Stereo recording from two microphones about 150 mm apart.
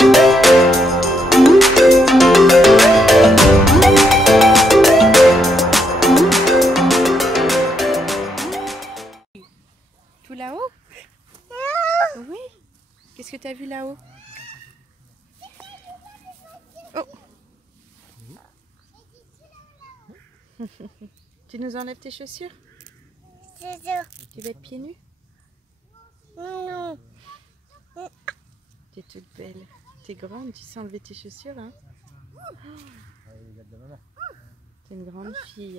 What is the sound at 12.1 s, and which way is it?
Babbling, 10° right (ahead or behind).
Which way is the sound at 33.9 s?
35° right (ahead or behind).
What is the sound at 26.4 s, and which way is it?
Speech, 10° left (ahead or behind).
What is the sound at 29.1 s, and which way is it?
Speech, 40° right (ahead or behind).